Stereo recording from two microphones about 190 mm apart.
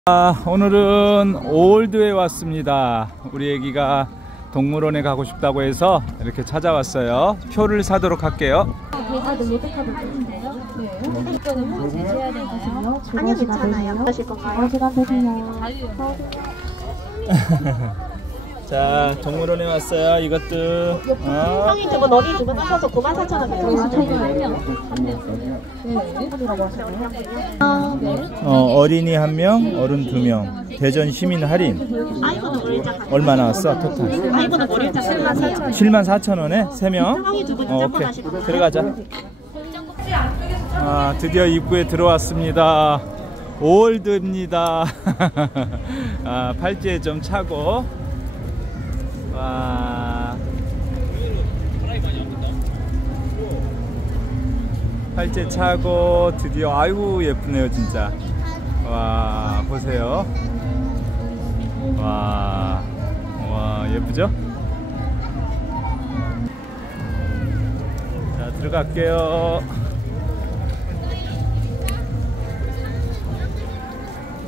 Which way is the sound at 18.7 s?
25° right (ahead or behind).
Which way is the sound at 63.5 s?
5° right (ahead or behind).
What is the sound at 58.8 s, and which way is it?
Speech, 10° right (ahead or behind).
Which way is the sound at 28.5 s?
20° right (ahead or behind).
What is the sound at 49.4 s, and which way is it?
Mantra, 10° right (ahead or behind).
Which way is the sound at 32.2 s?
35° left (ahead or behind).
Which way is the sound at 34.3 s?
35° left (ahead or behind).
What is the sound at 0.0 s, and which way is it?
Speech, 15° right (ahead or behind).